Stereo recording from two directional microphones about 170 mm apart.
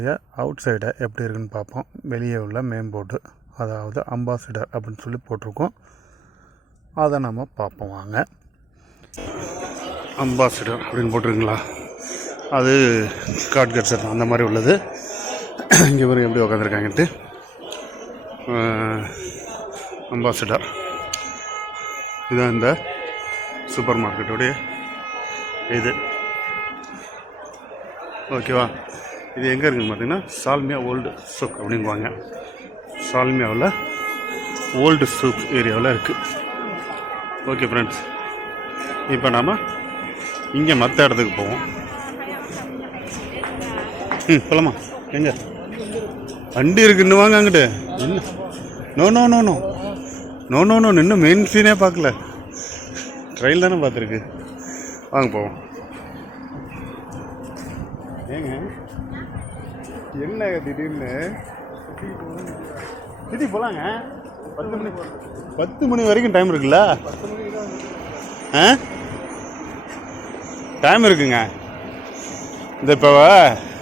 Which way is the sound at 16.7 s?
5° left (ahead or behind).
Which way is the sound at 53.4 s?
5° right (ahead or behind).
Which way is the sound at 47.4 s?
10° right (ahead or behind).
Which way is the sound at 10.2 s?
15° left (ahead or behind).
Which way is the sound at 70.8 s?
5° left (ahead or behind).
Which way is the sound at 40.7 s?
Centre (ahead or behind).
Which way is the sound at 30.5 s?
20° left (ahead or behind).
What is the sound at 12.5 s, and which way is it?
A man's voice, 10° left (ahead or behind).